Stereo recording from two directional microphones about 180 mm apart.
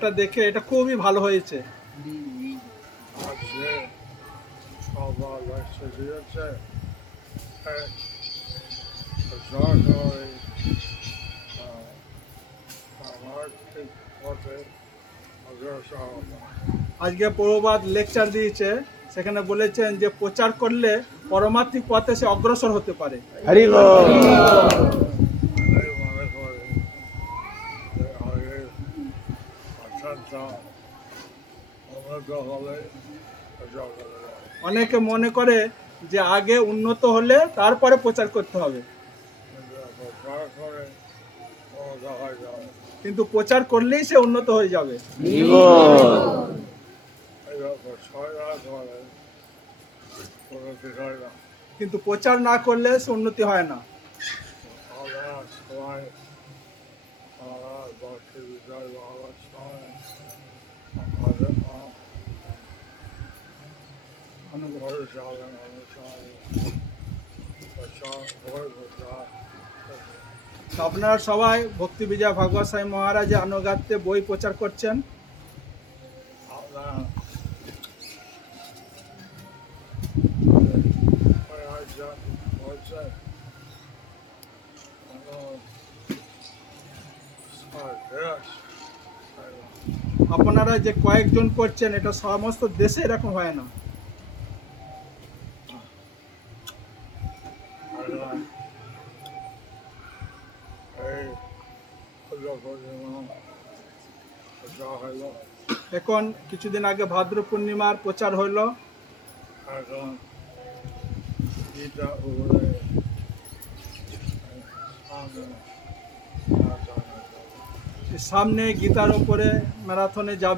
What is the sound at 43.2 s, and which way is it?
Speech, 15° right (ahead or behind).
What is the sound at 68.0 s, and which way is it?
Speech, 10° left (ahead or behind).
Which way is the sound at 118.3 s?
20° right (ahead or behind).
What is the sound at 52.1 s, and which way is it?
Speech, 15° right (ahead or behind).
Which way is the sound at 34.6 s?
15° right (ahead or behind).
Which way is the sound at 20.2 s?
15° right (ahead or behind).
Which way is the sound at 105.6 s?
15° right (ahead or behind).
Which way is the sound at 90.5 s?
20° right (ahead or behind).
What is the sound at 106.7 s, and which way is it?
Speech, 20° right (ahead or behind).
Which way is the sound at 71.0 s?
15° right (ahead or behind).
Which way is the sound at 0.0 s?
20° right (ahead or behind).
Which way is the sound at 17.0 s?
15° right (ahead or behind).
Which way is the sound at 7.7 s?
10° right (ahead or behind).